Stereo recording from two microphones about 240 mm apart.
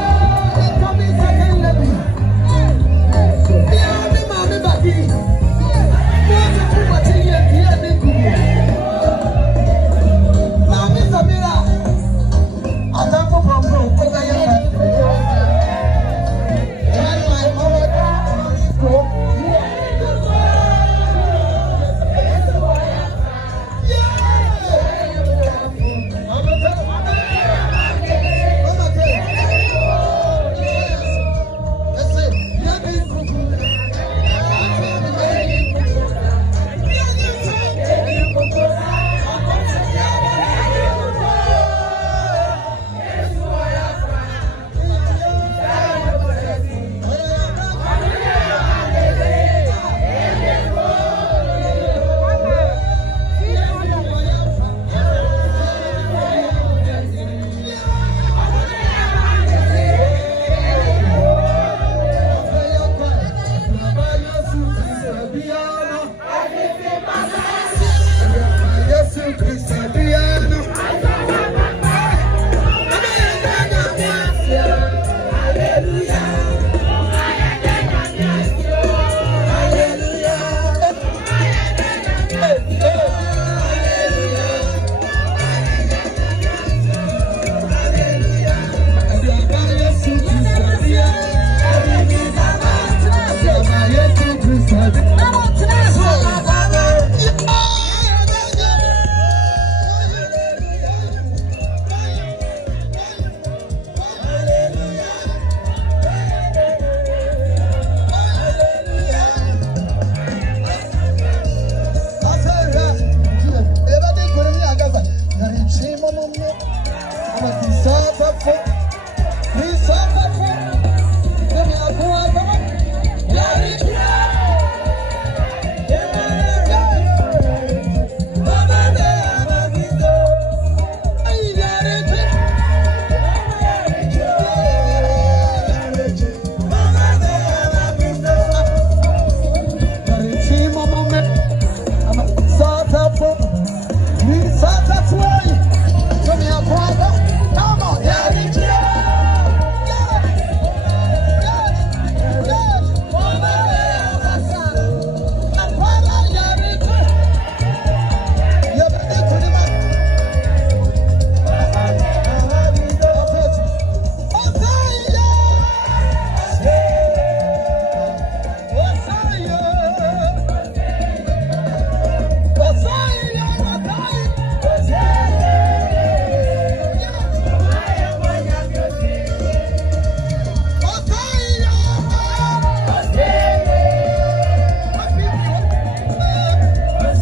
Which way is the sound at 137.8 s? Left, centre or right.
Centre.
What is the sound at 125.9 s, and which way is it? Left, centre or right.
Music, right.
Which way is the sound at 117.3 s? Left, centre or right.
Right.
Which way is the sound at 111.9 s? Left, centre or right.
Right.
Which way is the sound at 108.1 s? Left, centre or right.
Right.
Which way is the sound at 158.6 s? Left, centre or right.
Right.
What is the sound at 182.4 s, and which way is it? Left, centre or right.
Music, centre.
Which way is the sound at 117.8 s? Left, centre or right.
Right.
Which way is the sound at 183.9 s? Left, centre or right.
Centre.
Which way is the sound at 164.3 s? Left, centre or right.
Right.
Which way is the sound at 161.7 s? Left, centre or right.
Right.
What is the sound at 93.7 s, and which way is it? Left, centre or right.
Music, left.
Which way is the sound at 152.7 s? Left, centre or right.
Right.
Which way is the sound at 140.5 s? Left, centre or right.
Left.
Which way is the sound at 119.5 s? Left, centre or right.
Right.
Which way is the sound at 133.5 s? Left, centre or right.
Right.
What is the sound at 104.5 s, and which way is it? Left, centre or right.
Music, right.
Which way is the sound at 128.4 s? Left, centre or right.
Right.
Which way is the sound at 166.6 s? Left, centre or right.
Right.